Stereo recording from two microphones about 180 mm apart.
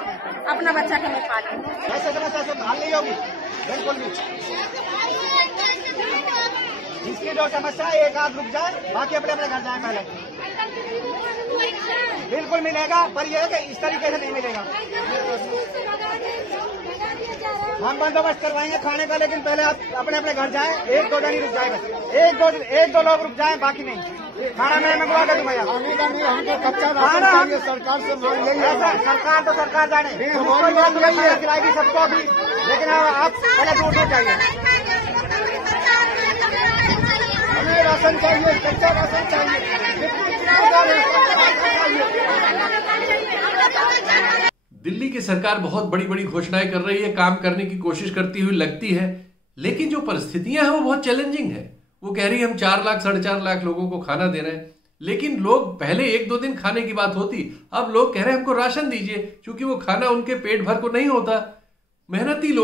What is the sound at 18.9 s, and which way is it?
Speech, 30° left (ahead or behind).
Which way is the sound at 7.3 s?
5° left (ahead or behind).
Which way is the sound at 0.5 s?
5° right (ahead or behind).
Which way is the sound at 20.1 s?
10° left (ahead or behind).